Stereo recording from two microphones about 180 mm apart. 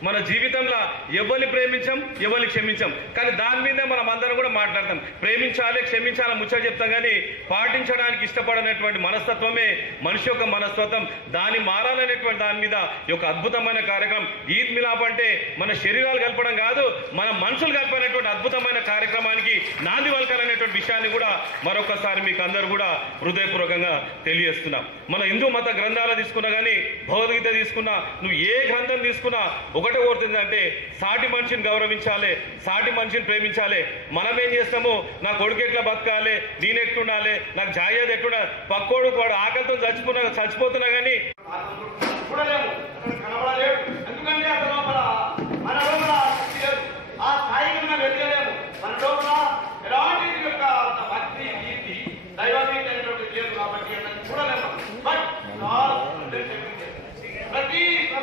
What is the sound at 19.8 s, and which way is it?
A man's voice, 50° left (ahead or behind).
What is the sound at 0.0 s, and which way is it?
A man's voice, 55° left (ahead or behind).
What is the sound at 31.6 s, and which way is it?
A man's voice, 45° left (ahead or behind).